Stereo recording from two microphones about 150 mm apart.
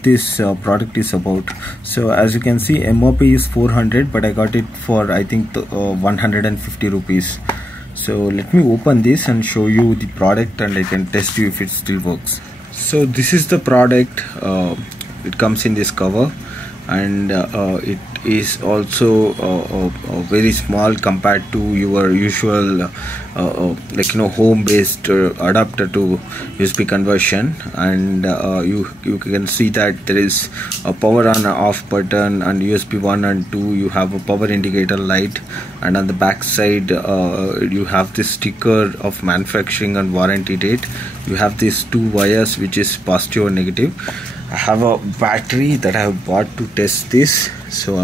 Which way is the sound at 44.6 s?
10° right (ahead or behind).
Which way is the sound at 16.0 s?
5° left (ahead or behind).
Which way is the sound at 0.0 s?
15° left (ahead or behind).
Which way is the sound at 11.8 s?
30° left (ahead or behind).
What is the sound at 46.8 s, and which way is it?
Speech, 20° left (ahead or behind).